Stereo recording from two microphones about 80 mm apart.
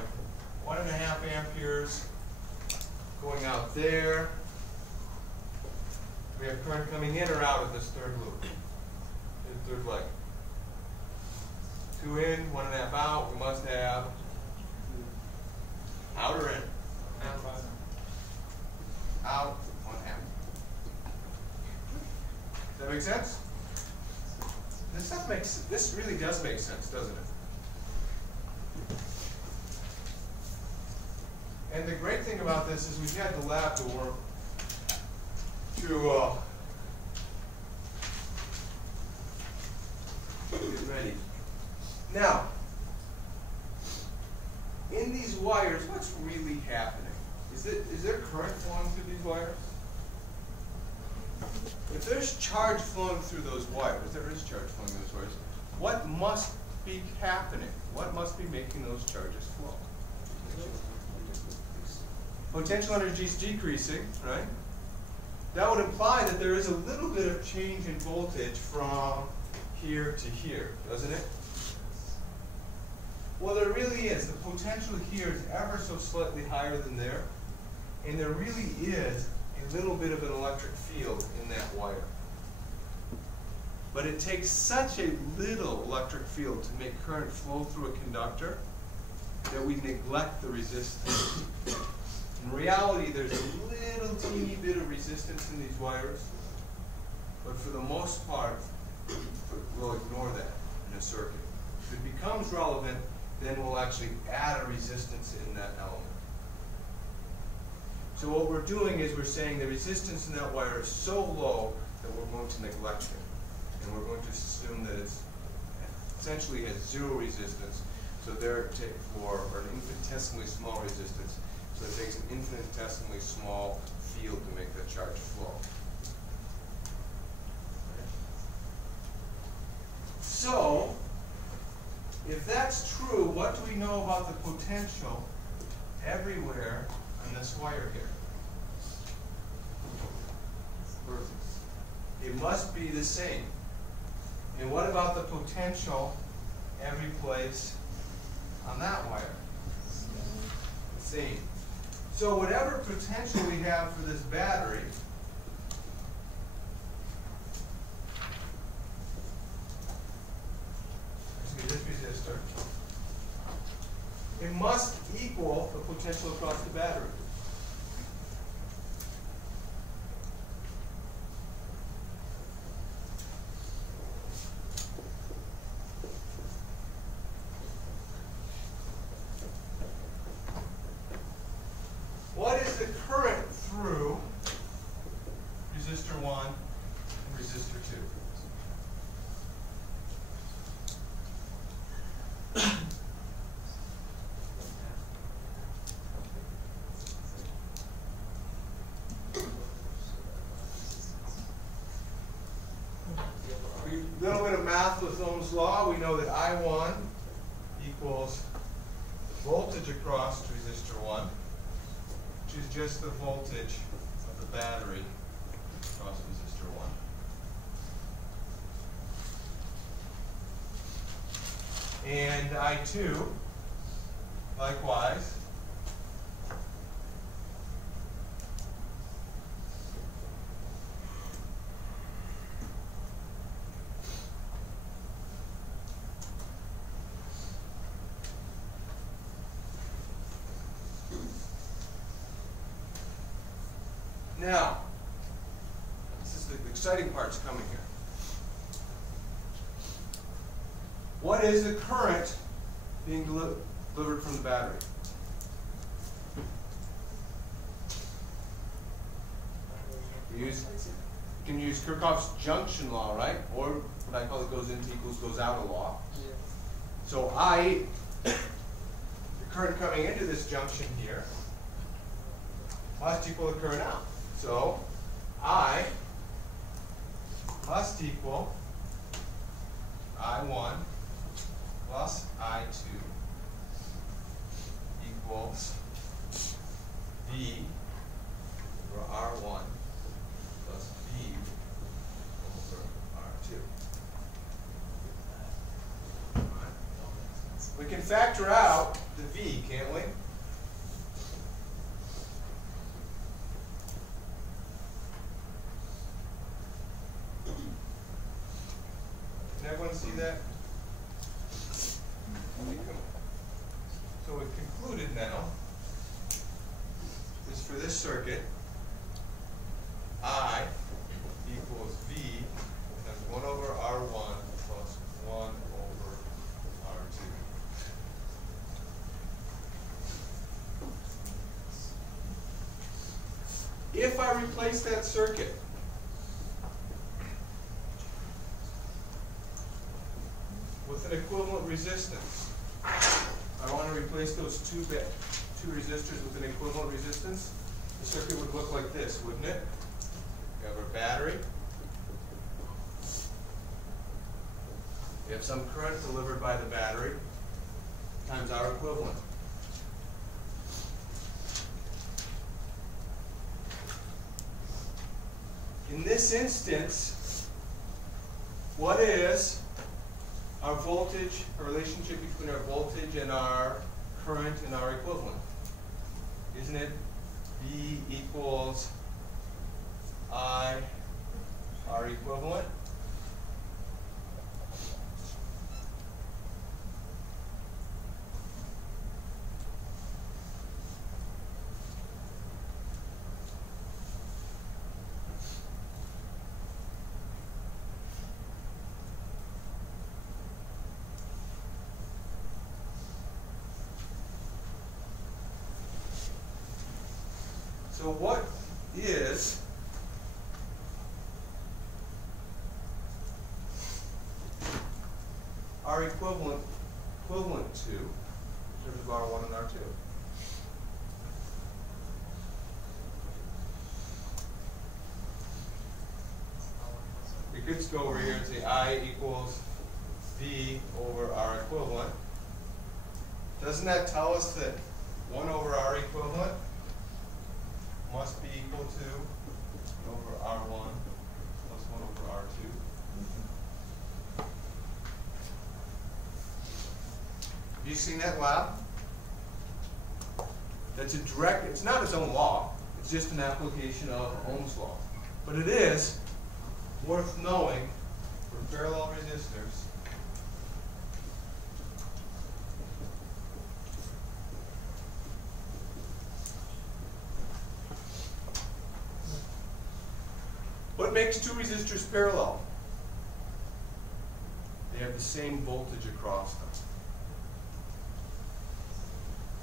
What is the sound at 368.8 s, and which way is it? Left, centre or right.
Speech, right.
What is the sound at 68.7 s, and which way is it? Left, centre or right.
Speech, centre.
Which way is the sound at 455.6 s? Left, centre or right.
Left.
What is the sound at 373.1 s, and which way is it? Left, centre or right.
Speech, right.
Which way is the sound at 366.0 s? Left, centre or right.
Centre.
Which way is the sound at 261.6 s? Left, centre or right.
Centre.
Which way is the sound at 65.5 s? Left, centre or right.
Right.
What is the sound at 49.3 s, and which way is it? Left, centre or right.
Speech, left.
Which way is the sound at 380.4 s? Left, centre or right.
Right.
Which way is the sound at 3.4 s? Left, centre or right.
Left.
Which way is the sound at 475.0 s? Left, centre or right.
Left.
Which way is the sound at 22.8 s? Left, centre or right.
Left.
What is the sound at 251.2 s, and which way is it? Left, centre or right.
Speech, right.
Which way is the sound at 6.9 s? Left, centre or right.
Left.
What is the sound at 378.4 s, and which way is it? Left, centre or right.
Speech, right.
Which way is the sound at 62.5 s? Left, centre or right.
Right.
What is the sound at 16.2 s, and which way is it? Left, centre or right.
Speech, left.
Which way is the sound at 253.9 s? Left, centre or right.
Right.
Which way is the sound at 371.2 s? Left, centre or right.
Centre.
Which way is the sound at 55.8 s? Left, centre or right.
Right.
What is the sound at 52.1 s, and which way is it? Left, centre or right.
Speech, centre.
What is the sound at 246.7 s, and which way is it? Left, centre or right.
A man's voice, centre.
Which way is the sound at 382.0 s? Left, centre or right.
Right.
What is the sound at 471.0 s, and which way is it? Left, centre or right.
Speech, centre.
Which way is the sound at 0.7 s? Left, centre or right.
Left.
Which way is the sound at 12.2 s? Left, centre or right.
Left.